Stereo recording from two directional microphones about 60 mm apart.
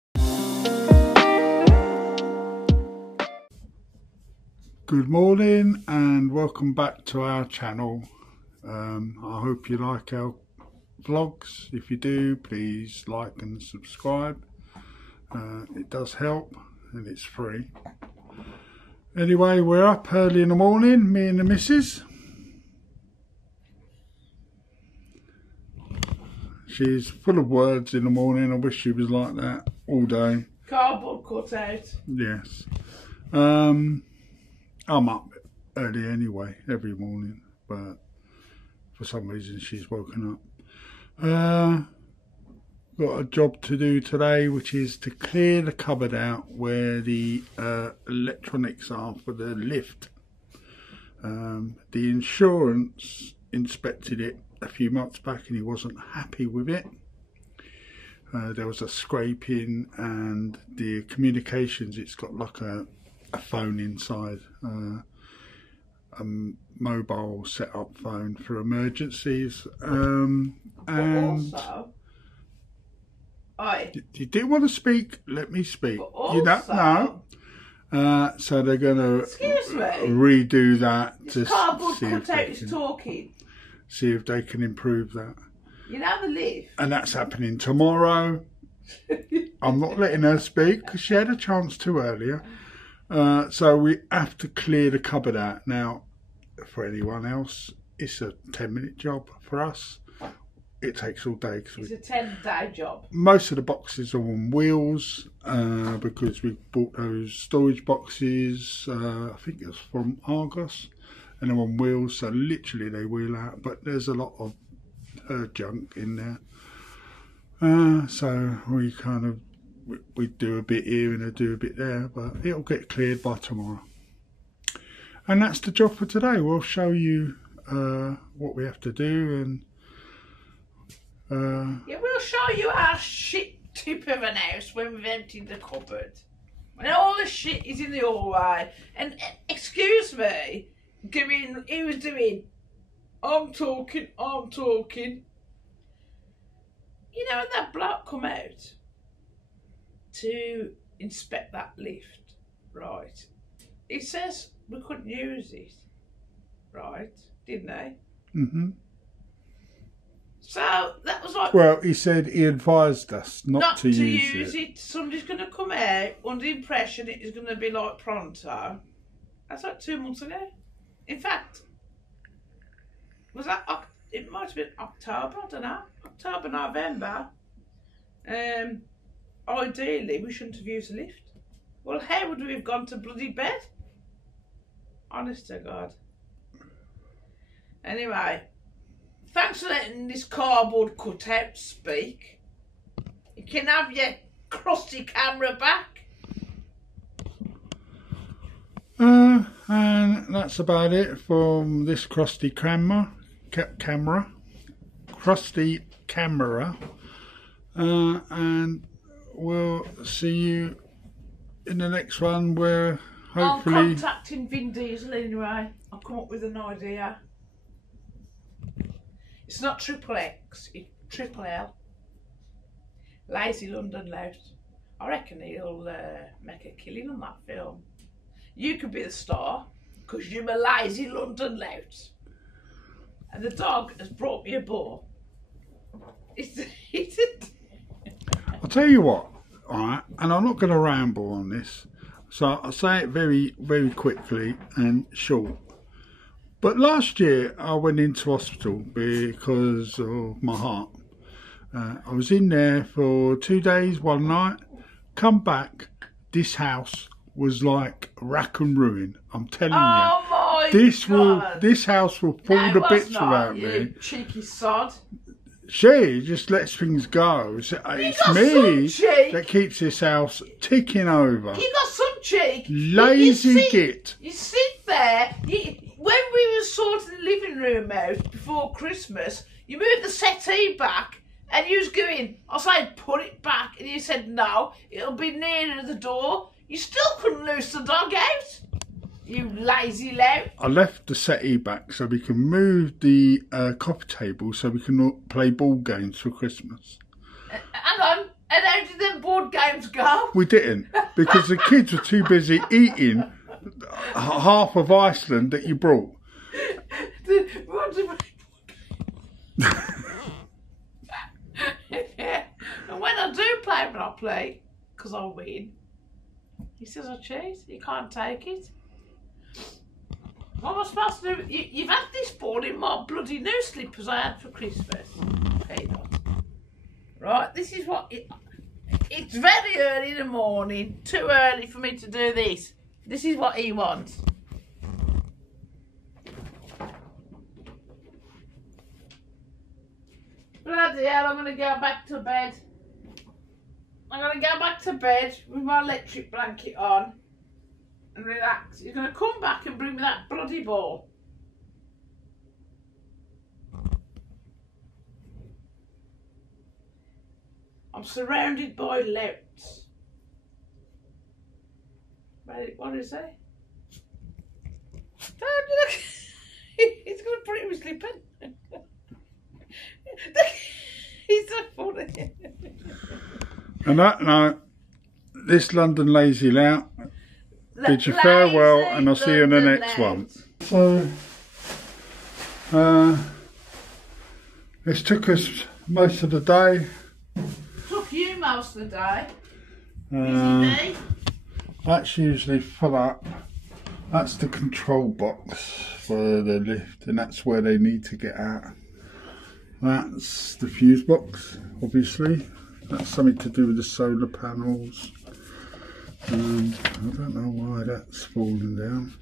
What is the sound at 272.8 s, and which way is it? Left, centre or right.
Speech, left.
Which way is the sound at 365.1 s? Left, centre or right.
Left.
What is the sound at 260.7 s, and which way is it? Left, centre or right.
Speech, centre.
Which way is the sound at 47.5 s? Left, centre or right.
Left.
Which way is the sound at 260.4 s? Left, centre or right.
Centre.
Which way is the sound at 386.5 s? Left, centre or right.
Left.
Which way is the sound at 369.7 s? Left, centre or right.
Left.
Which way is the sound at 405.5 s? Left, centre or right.
Right.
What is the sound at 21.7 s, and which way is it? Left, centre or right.
Speech, centre.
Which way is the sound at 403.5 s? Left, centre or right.
Right.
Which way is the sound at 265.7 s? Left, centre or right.
Left.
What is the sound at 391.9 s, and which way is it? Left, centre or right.
Speech, right.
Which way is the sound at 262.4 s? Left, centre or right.
Centre.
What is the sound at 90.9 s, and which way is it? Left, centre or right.
Speech, left.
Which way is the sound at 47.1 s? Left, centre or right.
Centre.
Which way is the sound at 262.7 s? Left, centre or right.
Centre.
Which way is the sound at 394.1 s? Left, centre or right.
Right.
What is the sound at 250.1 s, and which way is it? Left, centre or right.
Speech, left.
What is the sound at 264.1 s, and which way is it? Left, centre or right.
Speech, centre.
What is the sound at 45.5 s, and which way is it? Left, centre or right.
Speech, left.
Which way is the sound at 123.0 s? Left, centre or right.
Centre.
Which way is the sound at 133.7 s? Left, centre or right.
Centre.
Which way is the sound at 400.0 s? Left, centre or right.
Right.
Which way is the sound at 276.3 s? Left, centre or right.
Centre.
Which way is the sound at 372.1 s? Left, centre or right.
Left.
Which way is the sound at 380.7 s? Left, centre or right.
Left.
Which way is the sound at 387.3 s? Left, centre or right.
Right.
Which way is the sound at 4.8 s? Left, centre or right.
Left.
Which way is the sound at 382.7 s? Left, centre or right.
Left.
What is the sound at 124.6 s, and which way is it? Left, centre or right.
Speech, left.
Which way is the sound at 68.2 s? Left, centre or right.
Left.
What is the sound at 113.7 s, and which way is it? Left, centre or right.
Speech, left.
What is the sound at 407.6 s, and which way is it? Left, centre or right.
Speech, right.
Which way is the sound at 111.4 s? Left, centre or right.
Centre.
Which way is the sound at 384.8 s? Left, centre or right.
Left.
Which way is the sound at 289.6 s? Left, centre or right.
Left.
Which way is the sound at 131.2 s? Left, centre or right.
Centre.